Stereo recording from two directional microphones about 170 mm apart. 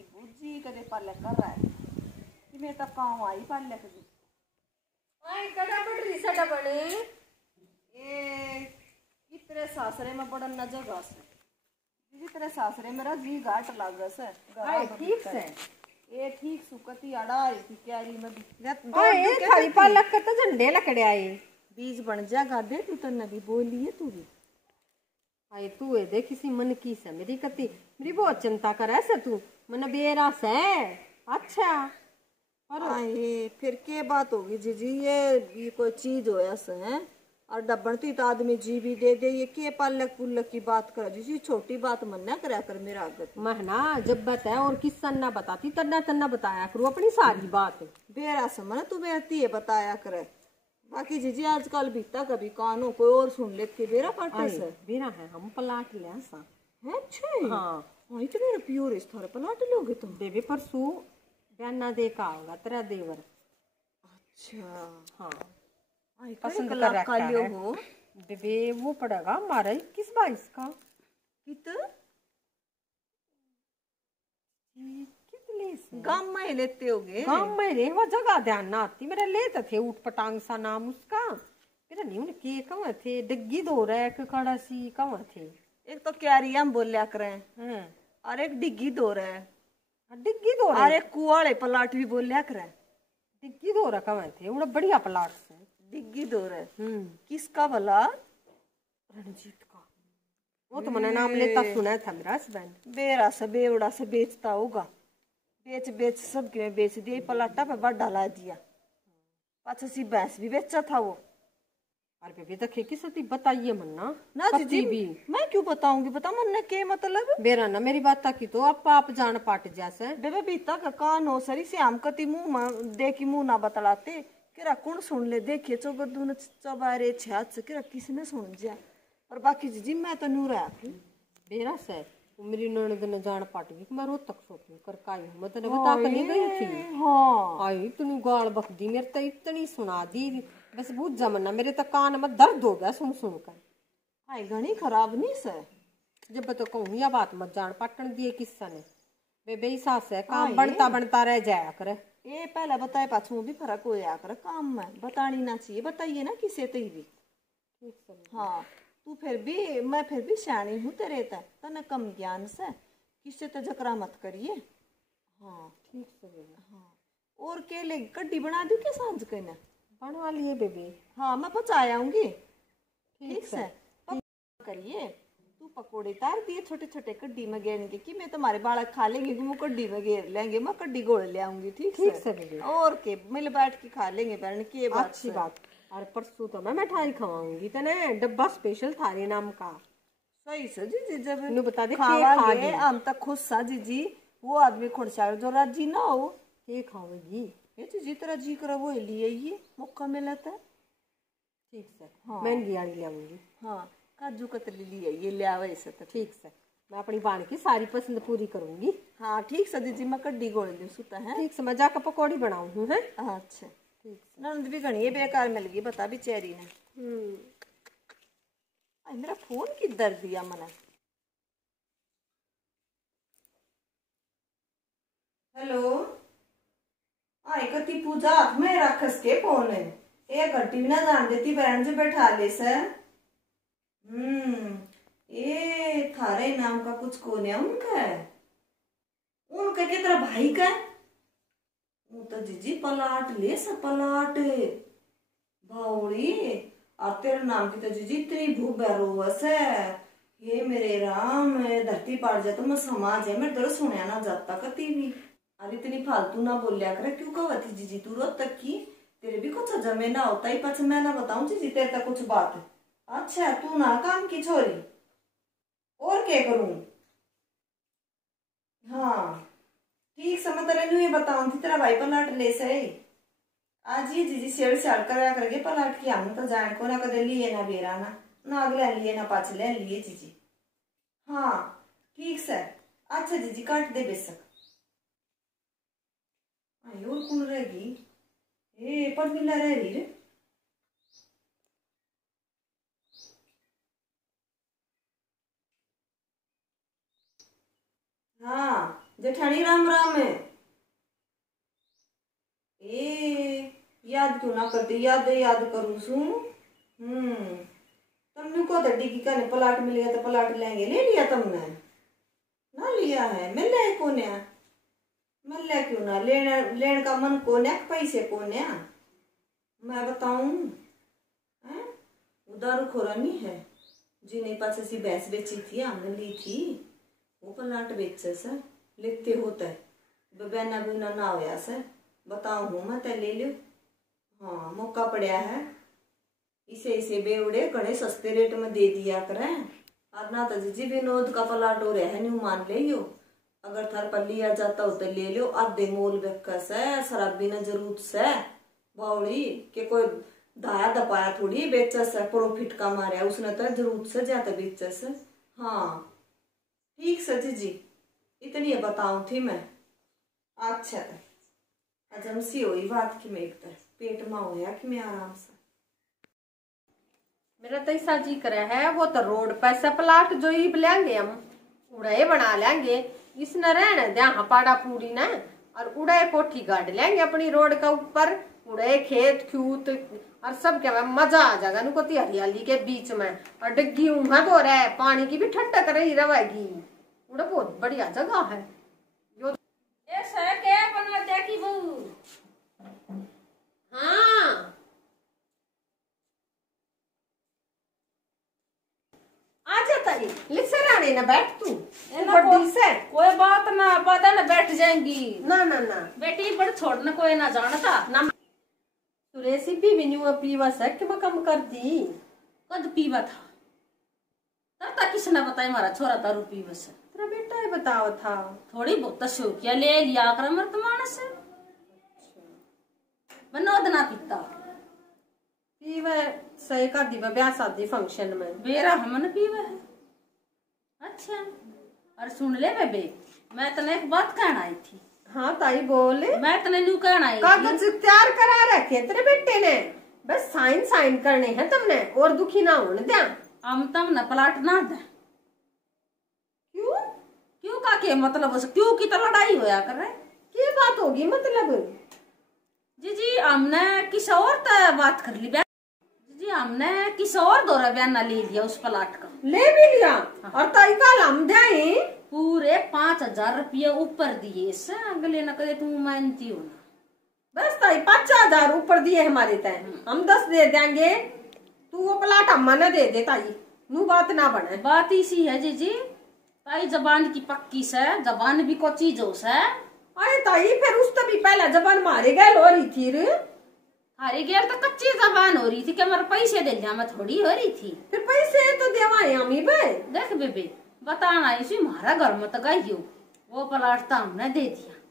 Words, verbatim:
ਬੂਜੀ ਕਦੇ ਪਾਲਕ ਕਰ ਰਹਾ ਕਿਵੇਂ ਤਾਂ ਪਾਉ ਆਈ ਪਾਲਕ ਦੀ ਆਏ ਕੜਾ ਬੜੀ ਸਾਡਾ ਬਣੇ ਇਹ कितने सासरे में बड़ा न जगह से दीदी तेरे सासरे मेरा जी घाट लागस है ठीक से ये ठीक सुकती अड़ा आई थी क्यारी में ओ ये थारी पालक के तो झंडे लकड़े आए बीज बन जागा दे तू तो नबी बोली है तू भी आई तू है देख किसी मन की से मेरी कती मेरी बहुत चिंता कर ऐसे तू मन बेरा से अच्छा और आए फिर के बात होगी जीजी ये भी कोई चीज होया से है और डब्बन तो आदमी जी भी दे दे ये के पालक पुलक की बात कर जी छोटी बात मन्ना करा कर मेरा आगत महना जब बताया और किस ना बताती तन्ना तन्ना बताया करो अपनी सारी बात बेरा समझ तू बेरती है बताया करे बाकी जीजी आजकल बीता कभी कानों कोई और सुन लेती बेरा पटे से बेरा है हम पलाट ले सा है अच्छे हाँ वही तो मेरा प्योर इस थारे पलाट लोगे तुम देवे परसों बयाना दे का होगा तेरा देवर अच्छा हाँ पसंद कर रखा है हो बेबे वो पड़ेगा हमारा किस बाईस का कित कितने गांव में लेते होगे गांव में रे वो जगह ध्यान ना आती मेरे लेते थे ऊट पटांग सा नाम उसका मेरा नहीं उन्हें के कहाँ थे डिग्गी दो रैक खड़ा सी कहाँ थे एक तो क्यारी हम बोल लिया करें हैं और एक डिग्गी दो रहे डिग्गी दो और एक कुआड़े पलाट भी बोल लिया करें डिग्गी दो रहा कहाँ थे उन्हें बढ़िया पलाट से डिग्गी दो रहे किसका भला रणजीत का वो तो मैंने नाम लेता सुना था मेरा हस्बैंड बेरा से बेवड़ा से बेचता होगा बेच बेच सब के बेच दिया पलाटा पे बड़ा डाला दिया पाछे सी भैंस भी बेचा था वो और बेबी देखे किस सती बताइए मन्ना ना जी भी मैं क्यों बताऊंगी बता मन्ना के मतलब बेरा ना मेरी बात की तो आप आप जान पाट जैसे बेबे बीता का कान हो सरी से हम कति मुंह देखी मुंह ना बतलाते किरा कौन सुन ले देखिए चौगदू ने चबारे छात से किरा किसने सुन जा और बाकी जी मैं तो नूर है बेरा से मेरी ननद ने जान पाट गई मैं रोज तक सोती कर काई मैं तने बता के नहीं गई थी हां आई तूने गाल बकदी मेरे तो इतनी सुना दी बस बहुत जमना मेरे तो कान में दर्द हो गया सुन सुन कर आई घणी खराब नहीं से जब तो कहूं या बात मत जान पाटन दिए किस्सा ने बेबे सास है काम बनता बनता रह जाया करे ये पहले बताए पाछू भी फर्क हो जाया कर काम में बतानी ना चाहिए बताइए ना किसे ते भी हाँ तू फिर भी मैं फिर भी सियानी हूँ तेरे तक तने कम ज्ञान से किसे ते जकरा मत करिए हाँ ठीक से हाँ और के ले कड्डी बना दूं क्या सांझ के ना बनवा लिए बेबी हाँ मैं पचा आऊंगी ठीक से करिए तू पकोड़े तार दिए छोटे छोटे कड्डी में घेर के कि मैं तुम्हारे बालक खा लेंगे कि मैं कड्डी में घेर लेंगे मैं कड्डी गोल ले आऊंगी ठीक ठीक से और के मिल बैठ के खा लेंगे बहन की बात अच्छी बात और परसों तो मैं मिठाई खवाऊंगी तने डब्बा स्पेशल थारे नाम का सही से जी जब नु बता दे खावांगे हम तक खुश सा जी जी वो आदमी खुड़सा जो राजी ना हो के खावेगी ये तो जी तरह जी करा वो लिए ये मौका मिलता है ठीक से हाँ महंगी वाली ले आऊंगी हाँ काजू कतली लिए ये ले आवे इसे तो ठीक से मैं अपनी बाण की सारी पसंद पूरी करूंगी हाँ ठीक से दीदी मैं कड्डी गोल दूं सुता है ठीक से मैं जाकर पकौड़ी बनाऊं है अच्छा ठीक से नंद भी घनी बेकार मिल गई बता भी चेरी ने हम्म आई मेरा फोन किधर दिया मना हेलो आई कति पूजा हाथ में रखस के फोन है एक घंटी ना जान देती बहन से बैठा ले से हम्म ये थारे नाम का कुछ कौन है उनका है उनका क्या तेरा भाई का वो तो जीजी पलाट ले सा पलाट भावड़ी और तेरे नाम की तो जीजी इतनी भूख बेरोवस है ये मेरे राम धरती पाड़ जाए तो मैं समाज है मेरे तरह सुना ना जाता कती भी अरे इतनी फालतू ना बोलिया करे क्यों कहती जीजी तू रोज तक की तेरे भी कुछ जमे ना होता ही पछ मैं ना बताऊं जीजी तेरे तक कुछ बात है अच्छा तू ना काम की छोरी और क्या करूं हाँ ठीक समय तरह ये बताऊं थी तेरा भाई पलाट ले से आज ये जीजी शेर से हट कर करके पलाट की हम तो जान को ना कदे लिए ना बेरा ना ना अगले लिए ना पाछले लिए जीजी। हाँ ठीक सर अच्छा जीजी काट दे बेशक। और कौन रहेगी ए पर मिला रह रही रे हाँ जेठानी राम राम है। ए याद क्यों ना करती याद याद करूँ सू हम्म तुमने को दड्डी की कहने पलाट मिल गया तो पलाट लेंगे ले लिया तुमने ना लिया है मिल ले कोने मिल ले क्यों ना लेना लेने का मन कोने पैसे कोने मैं बताऊं उदारू खोरानी है जी नहीं पास ऐसी भैंस बेची थी हमने ली थी वो पलाट बेचे सर लिखते होता है बहना बुना ना होया सर बताऊं हूँ मैं तय ले लियो। हाँ मौका पड़ा है इसे इसे बेवड़े कड़े सस्ते रेट में दे दिया करें और ना तो जीजी विनोद का पलाट हो रहा है नहीं मान ले यो अगर थार पर लिया जाता हो तो ले लो आधे मोल बेकस है शराबी न जरूरत से बावड़ी के कोई दाया दपाया थोड़ी बेचस है प्रॉफिट का मारे उसने तो जरूरत से ज्यादा बेचस। हाँ ठीक से जीजी इतनी बताऊं थी मैं। अच्छा अजम सी हुई बात की मैं एक पेट में होया कि मैं आराम से मेरा तो ऐसा जी करा है वो तो रोड पैसा प्लाट जो ही लेंगे हम उड़े बना लेंगे इसने रहने दे पाड़ा पूरी ना और उड़े कोठी गाड़ लेंगे अपनी रोड का ऊपर उड़े खेत खूत और सब क्या मजा आ जाएगा नुको हरियाली के बीच में और डिग्गी उहा तो रहे पानी की भी ठंडक रही रहेगी उड़े बहुत बढ़िया जगह है यो ये सर के बनवा देखी बहू। हाँ लिख ना बैठ तू से कोई बात ना पता ना बैठ जाएंगी ना ना ना बेटी बड़ छोड़ना कोई ना जानता ना तू रेसिपी भी नहीं पीवा सक मैं कम कर दी कद पीवा था तरता किसने बताया हमारा छोरा तारू पीवा से तेरा बेटा ही बतावा था थोड़ी बहुत शौकिया ले लिया कर मर्तमान से विनोद ना पीता पीवा सही कर दी ब्याह शादी फंक्शन में बेरा हमने पीवा है। अच्छा और सुन ले बेबे मैं तने एक बात कहना आई थी। हाँ ताई बोले मैं तने न्यू कहना आई कागज तैयार करा रखे तेरे बेटे ने बस साइन साइन करने हैं तुमने और दुखी ना होने दे हम तम न पलाट ना दे क्यों क्यों का के मतलब क्यों की तो लड़ाई होया कर रहे की बात होगी मतलब जी जी हमने किस और बात कर ली जी हमने किस और दौरा बयाना ले लिया उस प्लाट का ले भी लिया। हाँ। और ताई का हम दे पूरे पांच हजार रुपये ऊपर दिए से अगले न करे तू मानती हो ना बस ताई पांच हजार ऊपर दिए हमारे तय हम दस दे देंगे तू वो प्लाट अम्मा ने दे दे ताई नू बात ना बने बात इसी है जी जी ताई जबान की पक्की से जबान भी को चीज हो से अरे ताई फिर उस तभी पहला जबान मारे गए हो रही थी रे हारी गेल तो कच्ची जबान हो रही थी कि हमारे पैसे दे दिया मैं थोड़ी हो रही थी फिर पैसे तो देवाए हम ही भाई देख बेबे बताना इसी हमारा घर में तो गई वो प्लाट तो हमने दे दिया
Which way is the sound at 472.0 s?
15° right (ahead or behind).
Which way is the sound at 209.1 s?
5° left (ahead or behind).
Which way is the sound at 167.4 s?
Centre (ahead or behind).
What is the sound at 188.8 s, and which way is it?
A woman's voice, 15° right (ahead or behind).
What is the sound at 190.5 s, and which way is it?
Speech, centre (ahead or behind).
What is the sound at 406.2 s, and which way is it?
A woman's voice, centre (ahead or behind).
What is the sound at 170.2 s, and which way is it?
Speech, 15° right (ahead or behind).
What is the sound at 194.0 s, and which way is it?
A woman's voice, 5° right (ahead or behind).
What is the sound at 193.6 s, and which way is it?
A woman's voice, 25° right (ahead or behind).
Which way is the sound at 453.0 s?
Centre (ahead or behind).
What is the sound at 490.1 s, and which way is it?
A woman's voice, centre (ahead or behind).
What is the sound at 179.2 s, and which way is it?
A woman's voice, 10° right (ahead or behind).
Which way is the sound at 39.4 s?
Centre (ahead or behind).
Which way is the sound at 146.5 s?
10° right (ahead or behind).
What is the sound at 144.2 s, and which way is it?
A woman's voice, 5° left (ahead or behind).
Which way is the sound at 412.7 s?
Centre (ahead or behind).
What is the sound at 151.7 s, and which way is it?
A woman's voice, centre (ahead or behind).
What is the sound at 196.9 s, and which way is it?
Speech, 15° right (ahead or behind).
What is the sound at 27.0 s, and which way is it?
A woman's voice, 45° right (ahead or behind).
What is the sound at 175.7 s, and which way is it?
A woman's voice, 5° right (ahead or behind).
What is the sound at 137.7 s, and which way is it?
A woman's voice, 10° right (ahead or behind).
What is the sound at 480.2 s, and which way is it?
A woman's voice, 15° right (ahead or behind).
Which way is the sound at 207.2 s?
15° right (ahead or behind).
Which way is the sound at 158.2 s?
Centre (ahead or behind).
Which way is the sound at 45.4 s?
30° right (ahead or behind).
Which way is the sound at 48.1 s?
Centre (ahead or behind).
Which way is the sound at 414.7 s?
Centre (ahead or behind).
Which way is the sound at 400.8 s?
Centre (ahead or behind).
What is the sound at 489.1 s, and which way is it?
A woman's voice, 10° right (ahead or behind).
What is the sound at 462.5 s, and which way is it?
A woman's voice, centre (ahead or behind).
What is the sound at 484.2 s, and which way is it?
A woman's voice, 5° left (ahead or behind).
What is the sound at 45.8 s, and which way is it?
A woman's voice, 5° right (ahead or behind).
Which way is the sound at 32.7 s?
Centre (ahead or behind).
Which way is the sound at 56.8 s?
5° right (ahead or behind).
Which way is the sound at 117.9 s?
15° right (ahead or behind).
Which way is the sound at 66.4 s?
5° right (ahead or behind).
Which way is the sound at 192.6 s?
5° right (ahead or behind).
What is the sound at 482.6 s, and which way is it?
A woman's voice, 10° right (ahead or behind).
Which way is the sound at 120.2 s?
Centre (ahead or behind).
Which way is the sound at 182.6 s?
Centre (ahead or behind).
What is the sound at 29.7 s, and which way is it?
A woman's voice, 15° right (ahead or behind).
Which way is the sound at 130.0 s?
25° right (ahead or behind).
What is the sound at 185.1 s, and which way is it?
Speech, 20° right (ahead or behind).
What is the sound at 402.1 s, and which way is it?
A woman's voice, 5° right (ahead or behind).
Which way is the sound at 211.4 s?
20° right (ahead or behind).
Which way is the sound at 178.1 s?
5° left (ahead or behind).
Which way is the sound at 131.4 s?
10° right (ahead or behind).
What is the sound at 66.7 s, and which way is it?
A woman's voice, 10° left (ahead or behind).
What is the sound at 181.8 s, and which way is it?
A woman's voice, 20° right (ahead or behind).